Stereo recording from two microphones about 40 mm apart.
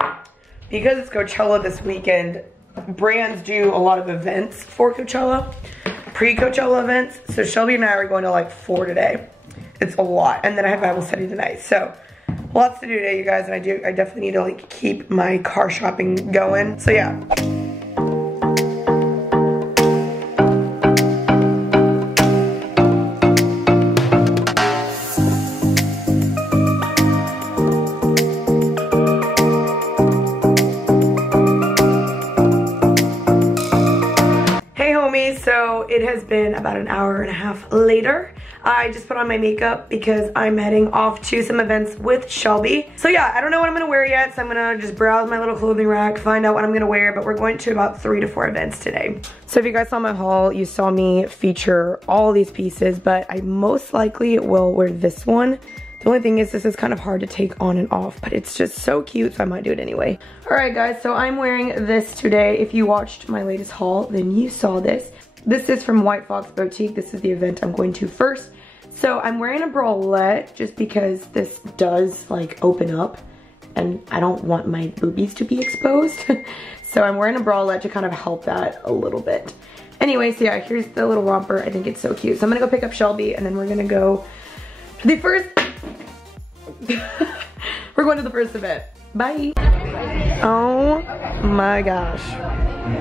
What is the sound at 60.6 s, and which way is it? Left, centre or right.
A woman's voice, left.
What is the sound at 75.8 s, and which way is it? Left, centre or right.
Speech, centre.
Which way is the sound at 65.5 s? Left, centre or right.
Left.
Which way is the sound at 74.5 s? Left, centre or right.
Centre.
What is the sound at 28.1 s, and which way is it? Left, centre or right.
Music, centre.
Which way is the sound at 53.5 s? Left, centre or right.
Left.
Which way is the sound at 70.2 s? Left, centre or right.
Left.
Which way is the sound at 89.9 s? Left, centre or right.
Left.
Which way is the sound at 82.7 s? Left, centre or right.
Left.